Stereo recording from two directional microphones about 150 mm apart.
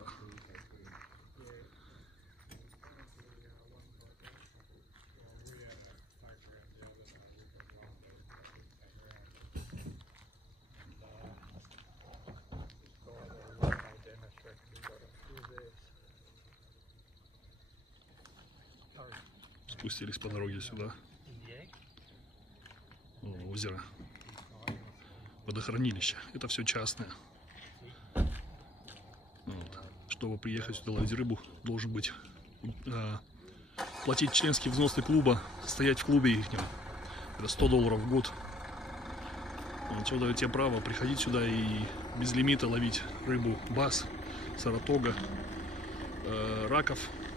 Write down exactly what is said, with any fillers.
Спустились по дороге сюда, в озеро, водохранилище. Это все частное. Вот. Чтобы приехать сюда ловить рыбу, должен быть э, платить членский взнос клуба, стоять в клубе их. Это сто долларов в год. Вот, дает тебе право приходить сюда и без лимита ловить рыбу бас, саратога, э, раков.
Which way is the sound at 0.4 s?
Centre (ahead or behind).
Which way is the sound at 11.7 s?
35° right (ahead or behind).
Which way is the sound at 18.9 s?
30° right (ahead or behind).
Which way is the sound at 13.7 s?
Centre (ahead or behind).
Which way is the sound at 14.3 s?
5° right (ahead or behind).